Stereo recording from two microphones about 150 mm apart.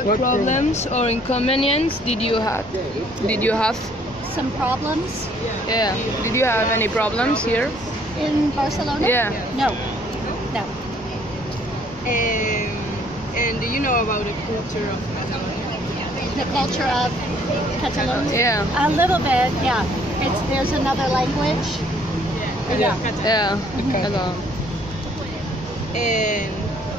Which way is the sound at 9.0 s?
15° left (ahead or behind).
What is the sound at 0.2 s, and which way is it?
Speech, 60° left (ahead or behind).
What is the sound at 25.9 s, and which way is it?
Speech, 55° left (ahead or behind).